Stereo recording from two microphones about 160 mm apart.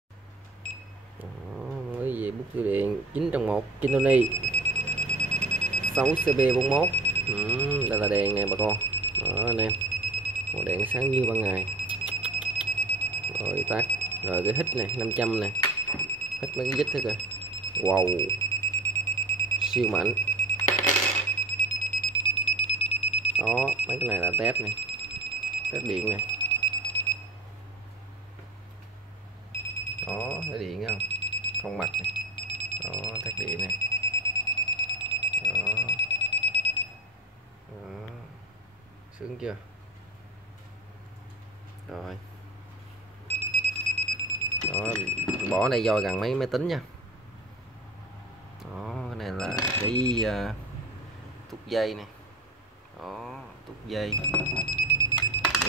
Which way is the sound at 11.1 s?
10° left (ahead or behind).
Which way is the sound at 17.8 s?
20° left (ahead or behind).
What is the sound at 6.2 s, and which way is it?
Speech, 5° right (ahead or behind).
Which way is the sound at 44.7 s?
10° left (ahead or behind).